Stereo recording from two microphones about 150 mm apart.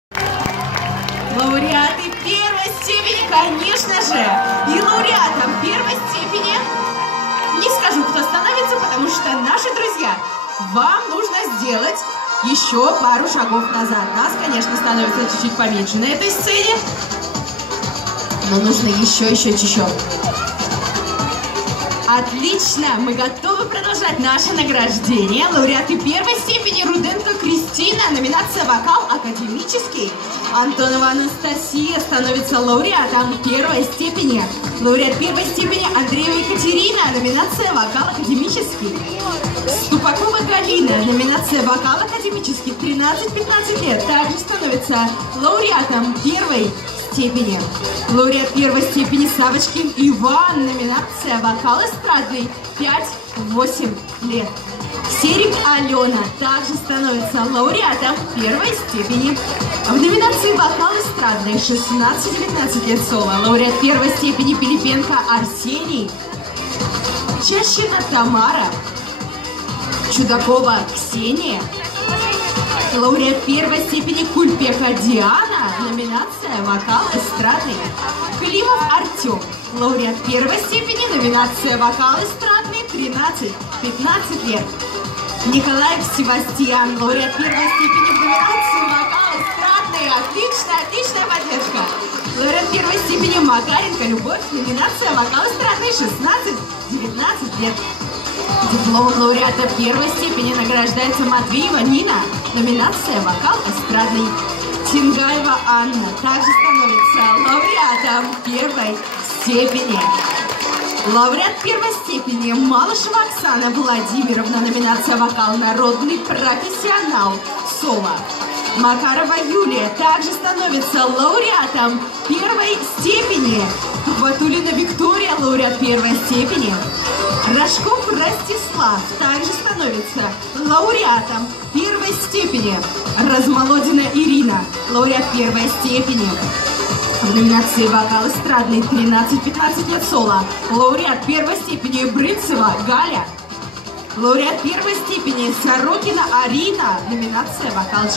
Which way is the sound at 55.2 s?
35° right (ahead or behind).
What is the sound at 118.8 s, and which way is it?
Speech, 35° right (ahead or behind).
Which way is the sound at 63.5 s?
35° right (ahead or behind).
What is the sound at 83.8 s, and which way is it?
A woman's voice, 35° right (ahead or behind).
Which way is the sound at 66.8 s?
35° right (ahead or behind).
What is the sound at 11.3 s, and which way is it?
Speech, 40° right (ahead or behind).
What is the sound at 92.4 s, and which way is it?
Speech, 35° right (ahead or behind).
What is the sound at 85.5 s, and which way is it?
Speech, 35° right (ahead or behind).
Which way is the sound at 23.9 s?
40° right (ahead or behind).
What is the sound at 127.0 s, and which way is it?
Speech, 35° right (ahead or behind).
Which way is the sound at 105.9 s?
35° right (ahead or behind).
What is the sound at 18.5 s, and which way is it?
Speech, 35° right (ahead or behind).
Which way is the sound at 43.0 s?
35° right (ahead or behind).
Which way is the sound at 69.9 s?
35° right (ahead or behind).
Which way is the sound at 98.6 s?
35° right (ahead or behind).